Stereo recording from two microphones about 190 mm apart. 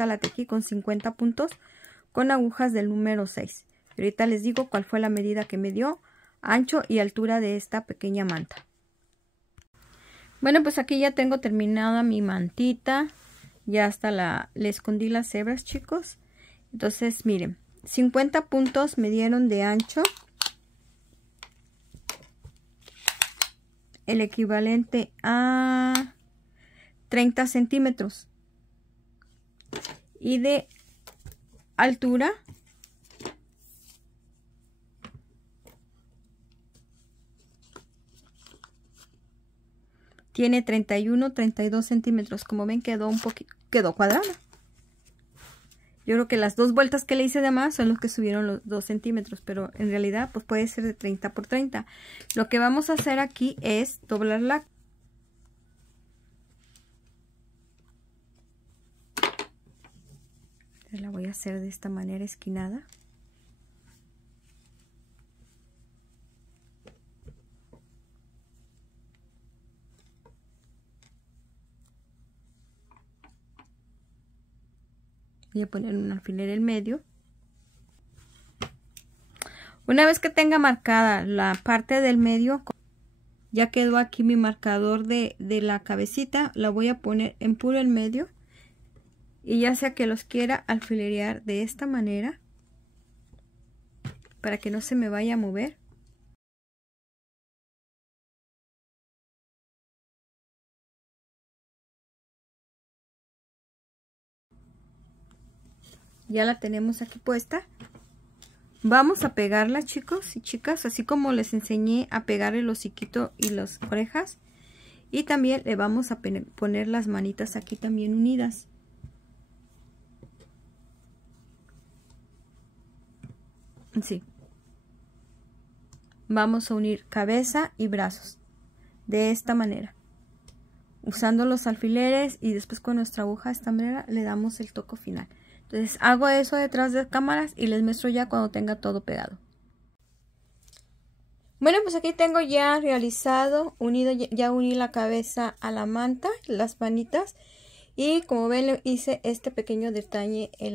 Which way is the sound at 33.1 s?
35° left (ahead or behind).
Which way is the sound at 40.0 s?
5° left (ahead or behind).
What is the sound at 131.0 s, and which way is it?
Speech, 15° right (ahead or behind).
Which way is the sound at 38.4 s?
25° left (ahead or behind).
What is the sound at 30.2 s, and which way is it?
Speech, 10° right (ahead or behind).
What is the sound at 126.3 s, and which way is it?
Speech, 5° right (ahead or behind).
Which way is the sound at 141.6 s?
Centre (ahead or behind).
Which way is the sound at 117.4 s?
15° right (ahead or behind).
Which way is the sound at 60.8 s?
10° right (ahead or behind).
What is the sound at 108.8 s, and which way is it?
Speech, 10° right (ahead or behind).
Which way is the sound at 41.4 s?
20° right (ahead or behind).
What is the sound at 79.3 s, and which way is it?
Speech, 5° right (ahead or behind).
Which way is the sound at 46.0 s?
10° right (ahead or behind).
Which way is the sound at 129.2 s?
15° right (ahead or behind).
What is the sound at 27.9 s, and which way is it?
Speech, 20° right (ahead or behind).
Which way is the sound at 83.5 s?
30° right (ahead or behind).